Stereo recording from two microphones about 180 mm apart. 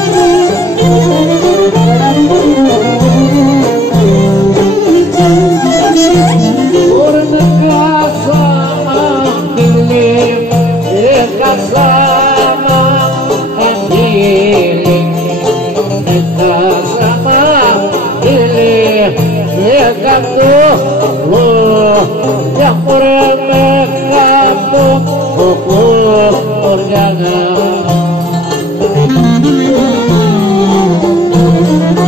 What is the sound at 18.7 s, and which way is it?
Music, 55° right (ahead or behind).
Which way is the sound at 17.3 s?
50° right (ahead or behind).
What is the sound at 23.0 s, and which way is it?
Music, 50° right (ahead or behind).